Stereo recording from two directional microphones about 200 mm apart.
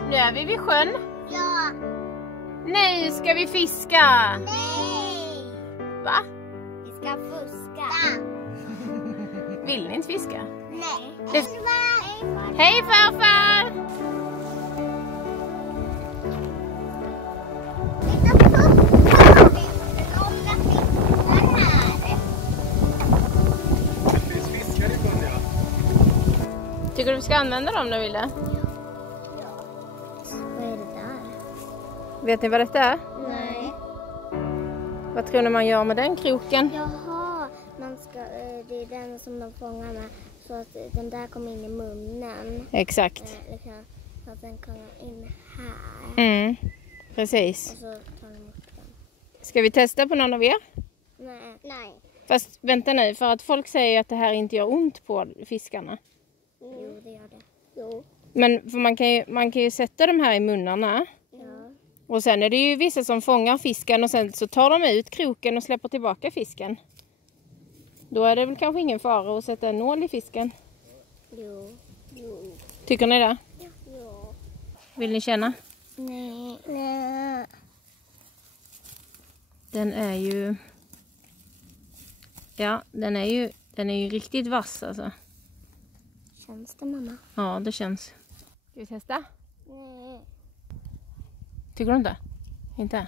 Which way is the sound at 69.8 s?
35° left (ahead or behind).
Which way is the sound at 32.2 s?
5° left (ahead or behind).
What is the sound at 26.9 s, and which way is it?
A woman's voice, 5° left (ahead or behind).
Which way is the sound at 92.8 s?
50° left (ahead or behind).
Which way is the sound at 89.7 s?
20° right (ahead or behind).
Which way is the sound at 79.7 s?
Centre (ahead or behind).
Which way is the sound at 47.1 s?
40° left (ahead or behind).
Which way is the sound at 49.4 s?
45° left (ahead or behind).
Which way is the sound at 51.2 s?
10° right (ahead or behind).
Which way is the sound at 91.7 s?
50° left (ahead or behind).